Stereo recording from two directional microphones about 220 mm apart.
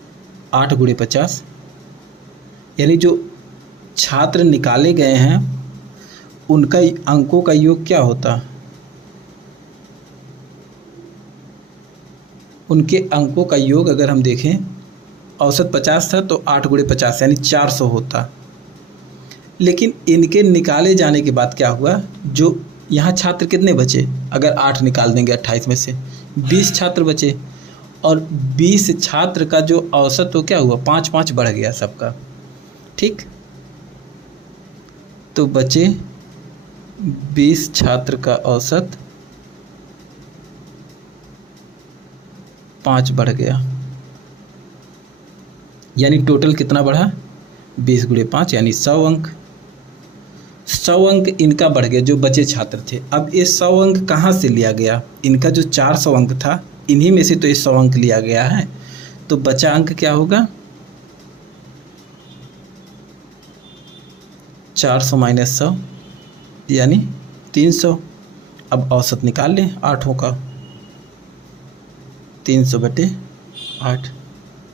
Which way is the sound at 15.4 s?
55° right (ahead or behind).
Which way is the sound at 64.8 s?
60° right (ahead or behind).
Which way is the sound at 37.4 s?
60° right (ahead or behind).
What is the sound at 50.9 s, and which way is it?
Speech, 60° right (ahead or behind).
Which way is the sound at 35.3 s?
60° right (ahead or behind).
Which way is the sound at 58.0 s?
45° right (ahead or behind).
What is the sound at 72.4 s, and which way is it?
Speech, 60° right (ahead or behind).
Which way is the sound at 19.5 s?
55° right (ahead or behind).